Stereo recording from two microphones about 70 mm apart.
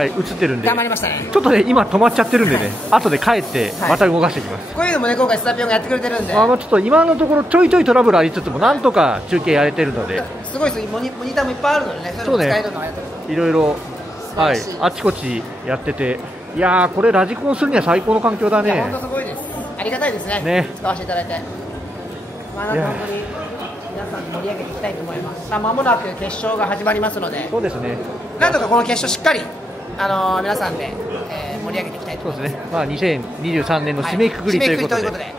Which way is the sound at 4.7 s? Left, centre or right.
Centre.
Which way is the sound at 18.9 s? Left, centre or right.
Left.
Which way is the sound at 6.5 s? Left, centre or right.
Centre.